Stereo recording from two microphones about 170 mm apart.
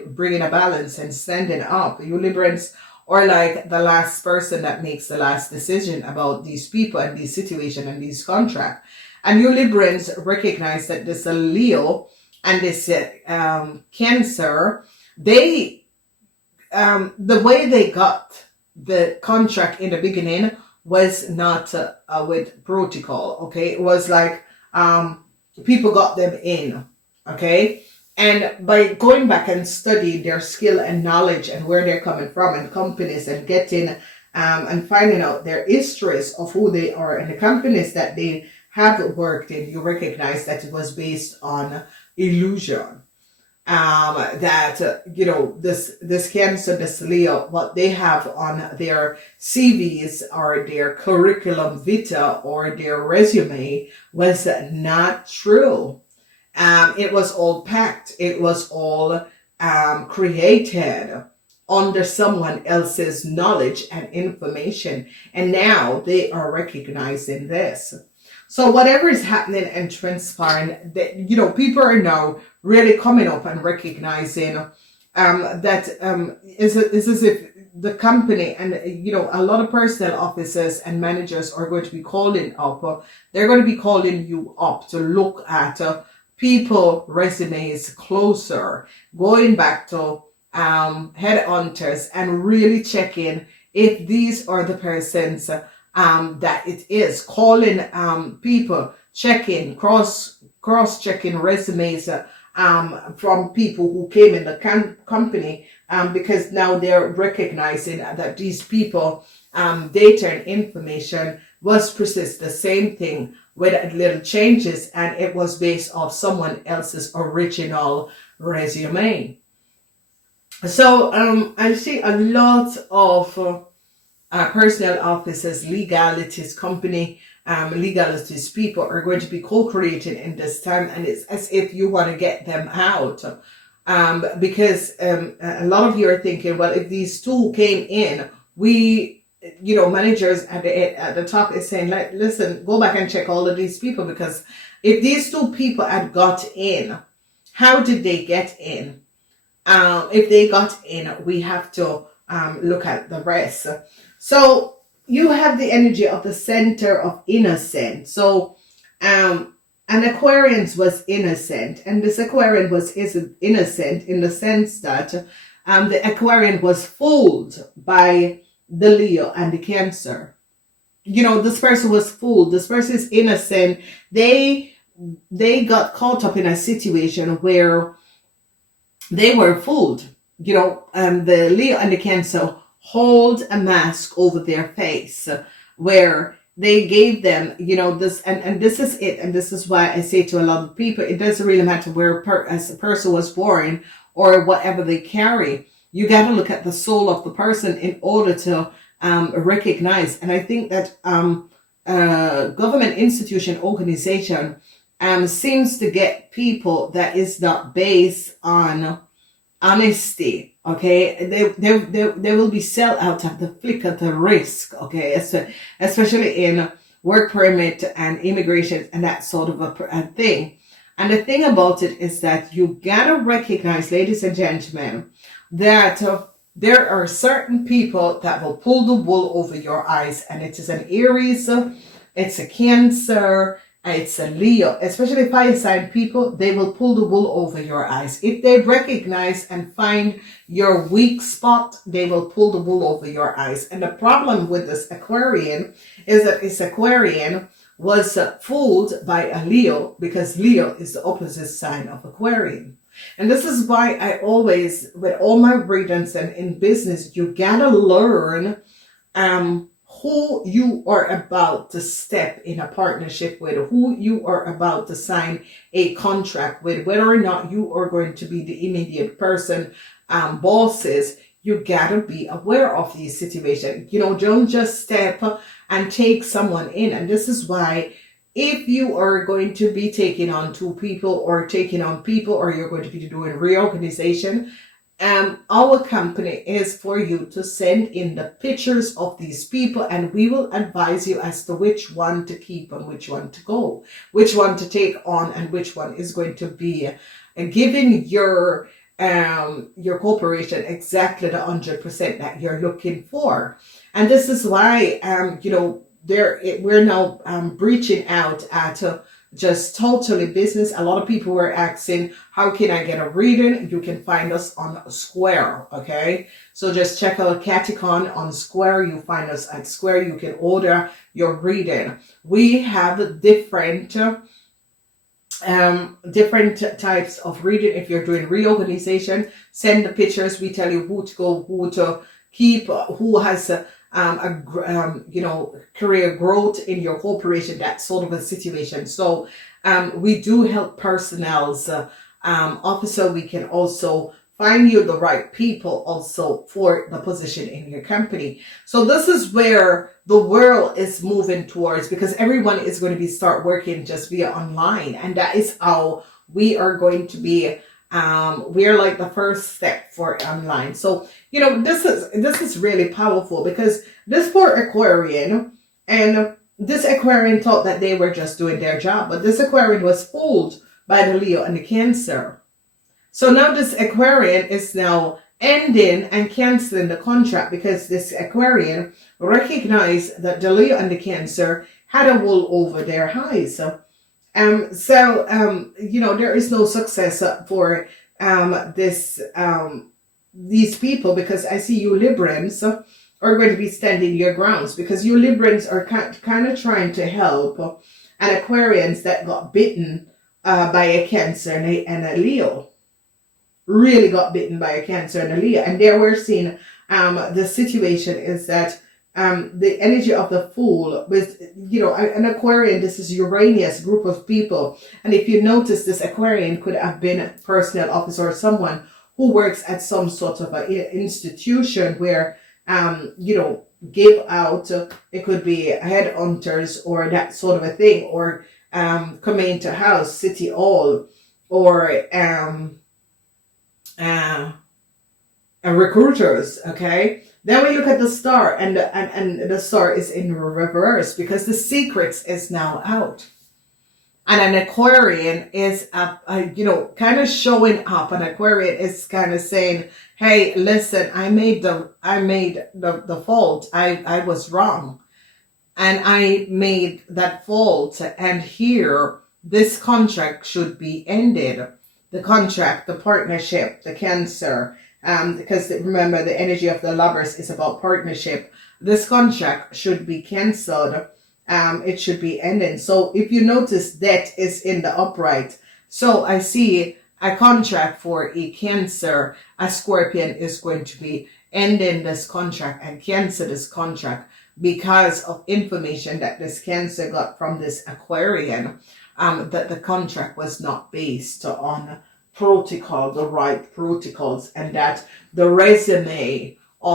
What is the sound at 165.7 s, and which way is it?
Speech, 45° left (ahead or behind).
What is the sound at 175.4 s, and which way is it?
Speech, 40° left (ahead or behind).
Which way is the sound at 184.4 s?
45° left (ahead or behind).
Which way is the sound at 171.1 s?
45° left (ahead or behind).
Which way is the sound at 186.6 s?
45° left (ahead or behind).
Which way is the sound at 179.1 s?
45° left (ahead or behind).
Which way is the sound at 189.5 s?
45° left (ahead or behind).